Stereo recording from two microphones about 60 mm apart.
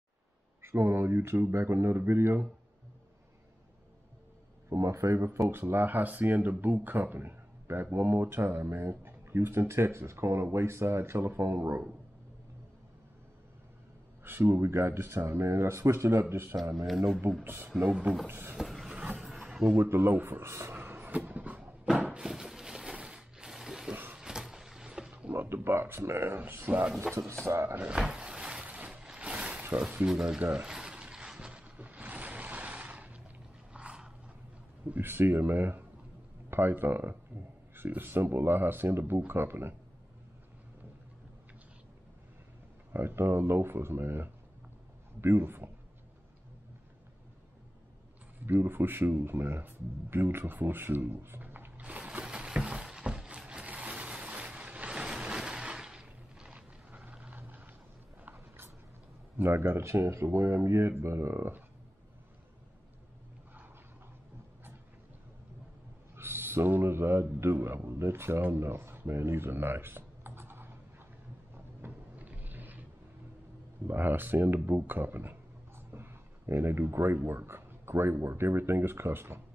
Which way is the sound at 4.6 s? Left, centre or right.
Right.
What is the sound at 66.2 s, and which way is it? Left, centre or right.
A man's voice, right.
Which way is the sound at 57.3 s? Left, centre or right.
Right.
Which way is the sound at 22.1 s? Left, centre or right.
Centre.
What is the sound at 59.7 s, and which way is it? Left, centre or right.
Speech, right.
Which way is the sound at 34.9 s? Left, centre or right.
Right.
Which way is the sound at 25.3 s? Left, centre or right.
Right.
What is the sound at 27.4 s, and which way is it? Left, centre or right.
Speech, right.